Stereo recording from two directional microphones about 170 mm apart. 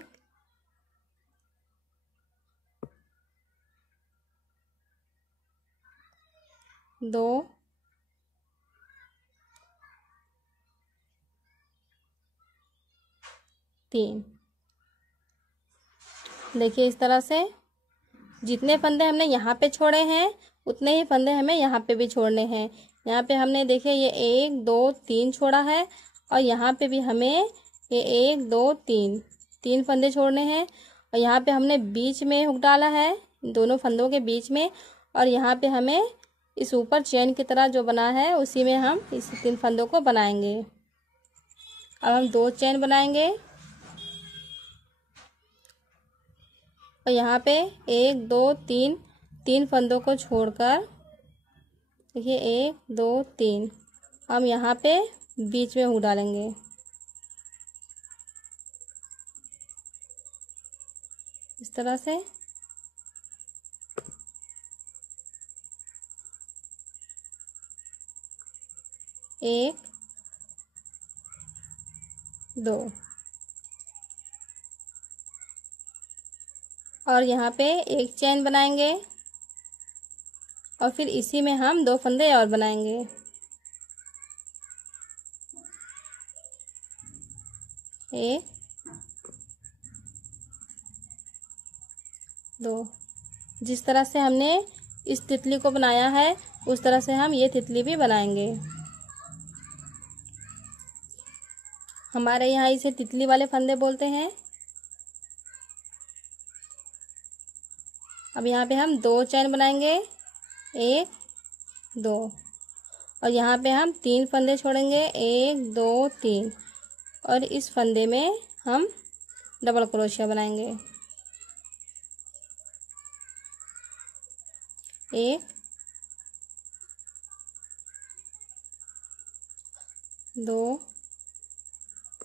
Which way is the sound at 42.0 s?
40° right (ahead or behind).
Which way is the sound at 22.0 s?
35° right (ahead or behind).